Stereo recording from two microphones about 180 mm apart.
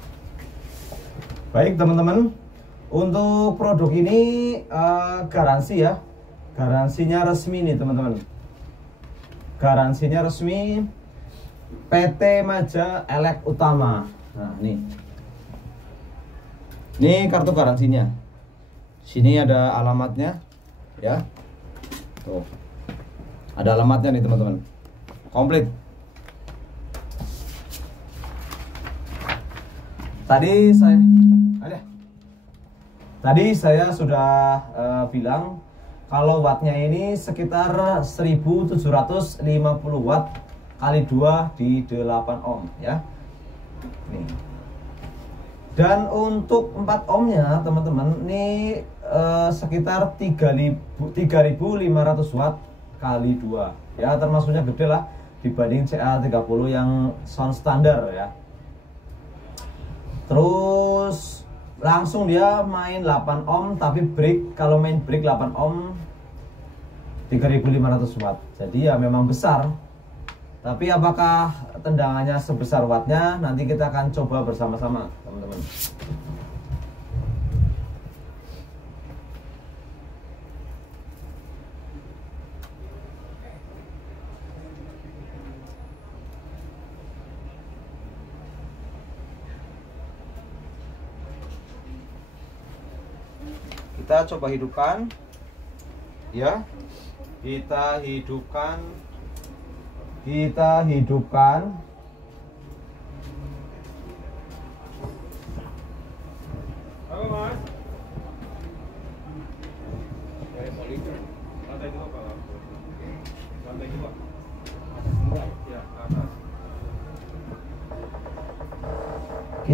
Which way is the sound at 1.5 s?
15° left (ahead or behind).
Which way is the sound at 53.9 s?
15° left (ahead or behind).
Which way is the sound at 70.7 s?
15° left (ahead or behind).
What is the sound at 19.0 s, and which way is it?
Speech, 30° left (ahead or behind).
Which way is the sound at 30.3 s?
15° left (ahead or behind).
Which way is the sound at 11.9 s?
15° left (ahead or behind).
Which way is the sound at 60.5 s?
15° left (ahead or behind).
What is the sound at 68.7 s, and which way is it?
Speech, 15° left (ahead or behind).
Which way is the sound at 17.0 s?
30° left (ahead or behind).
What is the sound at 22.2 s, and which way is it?
Vehicle, 5° right (ahead or behind).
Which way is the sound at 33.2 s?
15° left (ahead or behind).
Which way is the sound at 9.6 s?
15° left (ahead or behind).